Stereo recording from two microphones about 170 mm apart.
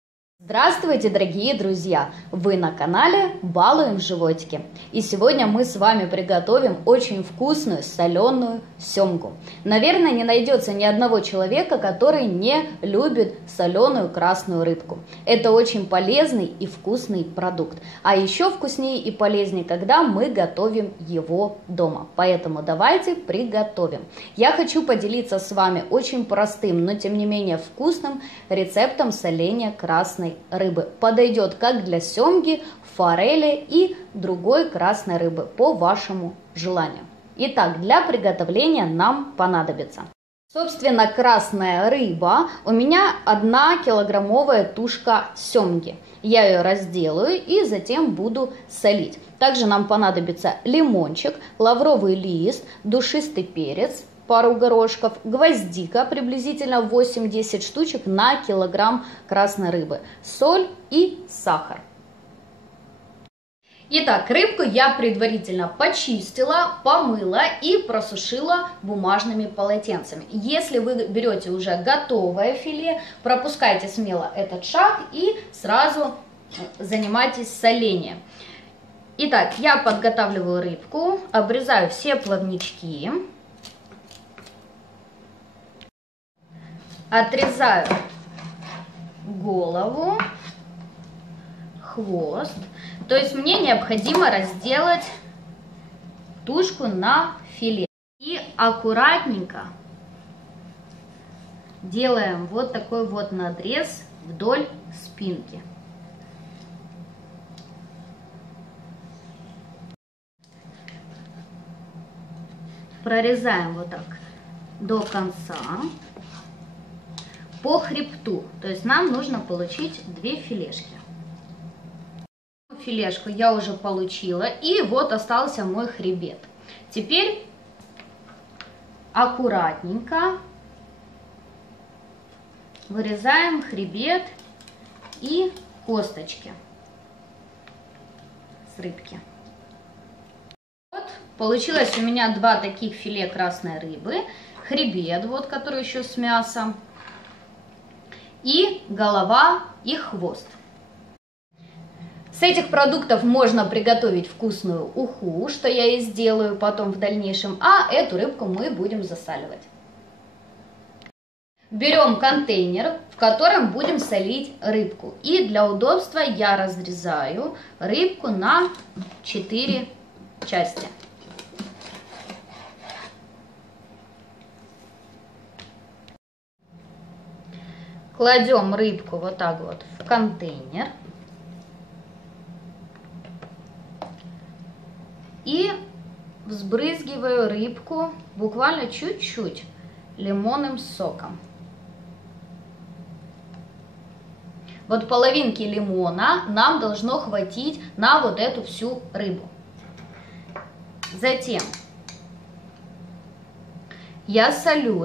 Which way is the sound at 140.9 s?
Centre (ahead or behind).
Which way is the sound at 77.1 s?
5° left (ahead or behind).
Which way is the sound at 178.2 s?
Centre (ahead or behind).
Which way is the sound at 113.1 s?
10° left (ahead or behind).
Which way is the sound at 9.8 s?
15° right (ahead or behind).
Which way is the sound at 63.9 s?
Centre (ahead or behind).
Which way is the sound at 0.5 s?
15° right (ahead or behind).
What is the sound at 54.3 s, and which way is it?
A woman's voice, 25° right (ahead or behind).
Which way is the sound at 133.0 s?
10° left (ahead or behind).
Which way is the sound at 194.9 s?
Centre (ahead or behind).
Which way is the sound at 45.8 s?
20° right (ahead or behind).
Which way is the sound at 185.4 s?
Centre (ahead or behind).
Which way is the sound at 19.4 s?
15° right (ahead or behind).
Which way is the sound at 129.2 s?
10° left (ahead or behind).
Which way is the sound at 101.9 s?
10° left (ahead or behind).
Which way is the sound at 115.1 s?
10° left (ahead or behind).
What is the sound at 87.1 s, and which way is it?
Speech, 5° left (ahead or behind).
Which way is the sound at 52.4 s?
15° right (ahead or behind).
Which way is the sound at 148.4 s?
Centre (ahead or behind).